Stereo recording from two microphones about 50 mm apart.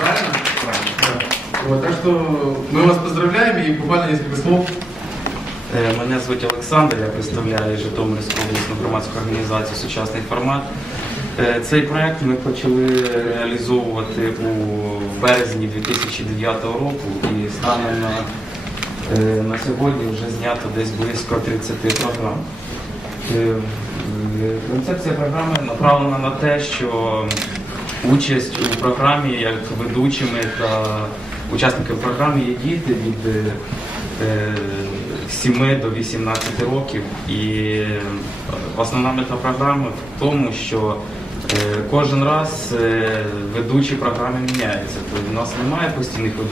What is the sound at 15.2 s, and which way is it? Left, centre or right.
A man's voice, centre.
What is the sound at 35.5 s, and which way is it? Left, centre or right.
A man's voice, centre.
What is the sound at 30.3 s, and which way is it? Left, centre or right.
A man's voice, centre.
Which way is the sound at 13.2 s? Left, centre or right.
Centre.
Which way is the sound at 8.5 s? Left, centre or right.
Centre.